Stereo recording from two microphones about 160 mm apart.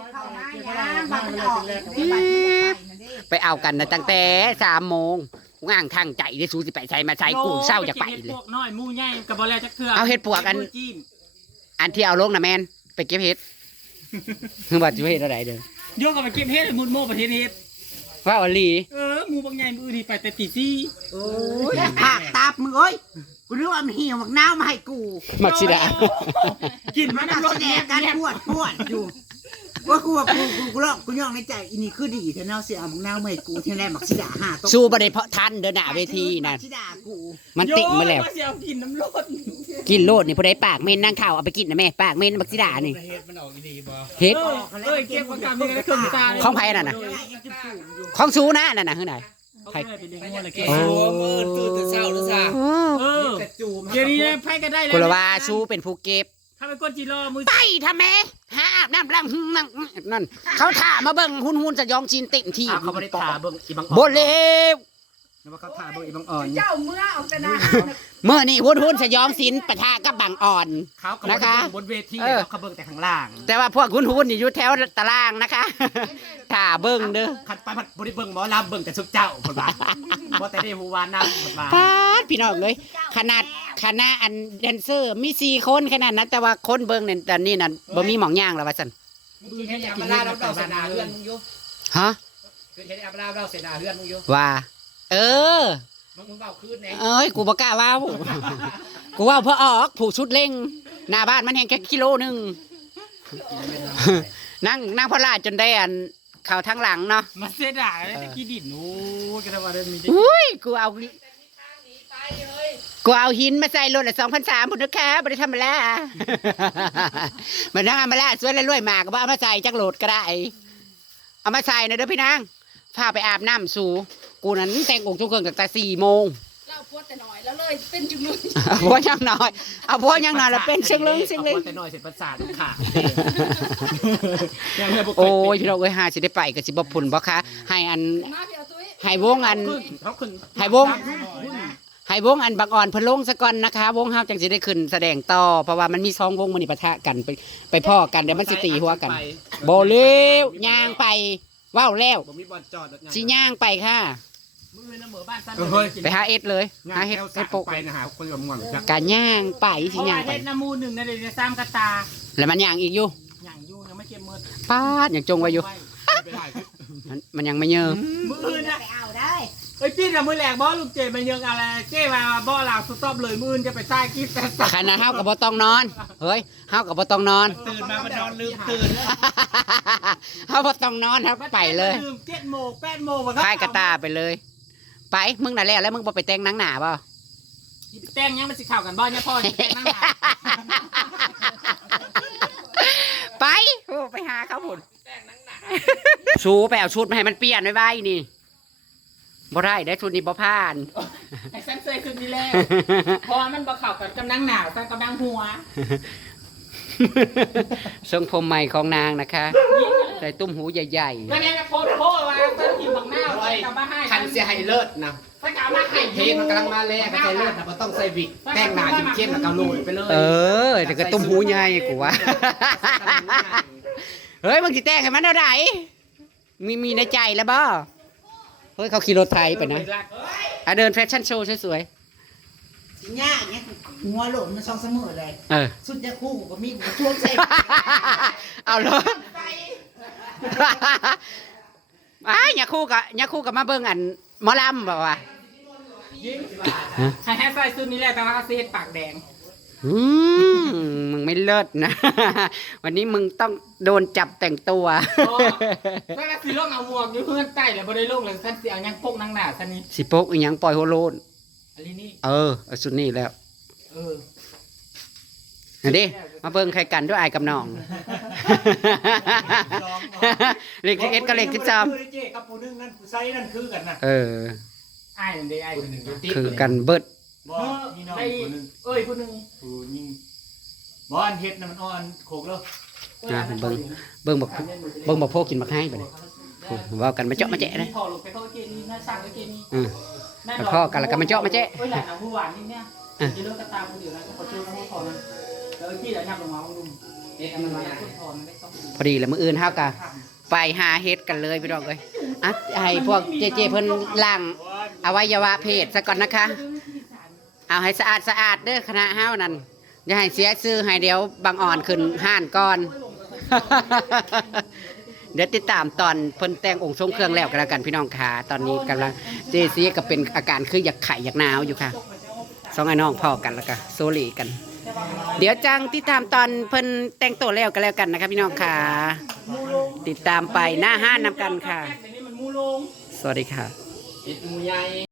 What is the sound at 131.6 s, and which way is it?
Speech, 20° left (ahead or behind).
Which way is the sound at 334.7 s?
20° left (ahead or behind).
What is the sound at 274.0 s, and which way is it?
A man's voice, 5° left (ahead or behind).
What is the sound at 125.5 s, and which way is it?
Speech, 20° left (ahead or behind).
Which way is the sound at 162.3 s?
30° left (ahead or behind).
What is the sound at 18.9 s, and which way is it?
Speech, 70° left (ahead or behind).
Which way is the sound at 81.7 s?
45° left (ahead or behind).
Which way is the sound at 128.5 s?
35° left (ahead or behind).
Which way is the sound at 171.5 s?
20° left (ahead or behind).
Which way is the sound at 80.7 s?
15° left (ahead or behind).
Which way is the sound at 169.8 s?
20° left (ahead or behind).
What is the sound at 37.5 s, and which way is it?
Speech, 50° left (ahead or behind).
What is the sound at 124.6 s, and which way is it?
Speech, 45° left (ahead or behind).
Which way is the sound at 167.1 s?
25° left (ahead or behind).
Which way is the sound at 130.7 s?
45° left (ahead or behind).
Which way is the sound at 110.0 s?
15° right (ahead or behind).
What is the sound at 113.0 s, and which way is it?
Speech, 5° right (ahead or behind).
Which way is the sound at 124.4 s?
20° left (ahead or behind).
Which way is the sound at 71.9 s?
20° left (ahead or behind).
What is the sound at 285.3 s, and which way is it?
Speech, 35° left (ahead or behind).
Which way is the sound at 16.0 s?
70° left (ahead or behind).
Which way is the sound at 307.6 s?
10° left (ahead or behind).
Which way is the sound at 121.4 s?
15° left (ahead or behind).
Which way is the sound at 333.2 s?
5° left (ahead or behind).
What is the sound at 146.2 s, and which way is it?
Speech, 40° left (ahead or behind).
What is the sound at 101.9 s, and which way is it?
Speech, 20° left (ahead or behind).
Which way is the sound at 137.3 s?
20° left (ahead or behind).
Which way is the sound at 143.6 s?
35° left (ahead or behind).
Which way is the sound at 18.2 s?
40° left (ahead or behind).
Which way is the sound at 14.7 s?
30° left (ahead or behind).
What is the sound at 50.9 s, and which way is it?
Speech, 70° left (ahead or behind).